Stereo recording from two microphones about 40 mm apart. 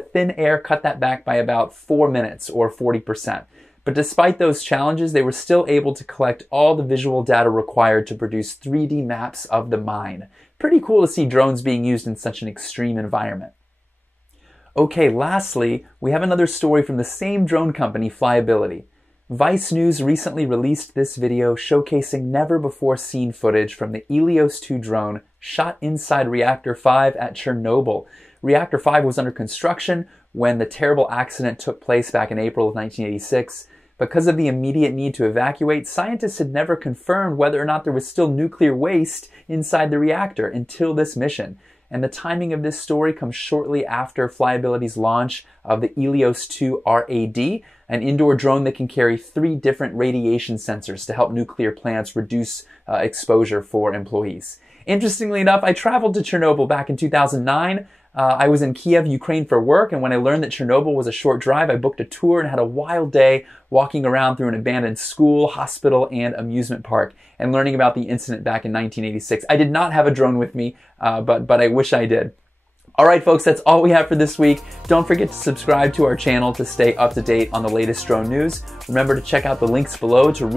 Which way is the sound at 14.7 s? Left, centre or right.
Centre.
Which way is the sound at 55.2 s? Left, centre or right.
Centre.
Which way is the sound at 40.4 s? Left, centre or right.
Centre.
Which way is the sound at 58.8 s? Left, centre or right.
Centre.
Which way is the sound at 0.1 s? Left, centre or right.
Centre.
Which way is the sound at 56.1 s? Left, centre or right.
Centre.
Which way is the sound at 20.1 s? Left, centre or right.
Centre.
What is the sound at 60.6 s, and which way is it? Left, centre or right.
Speech, centre.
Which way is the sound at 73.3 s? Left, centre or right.
Centre.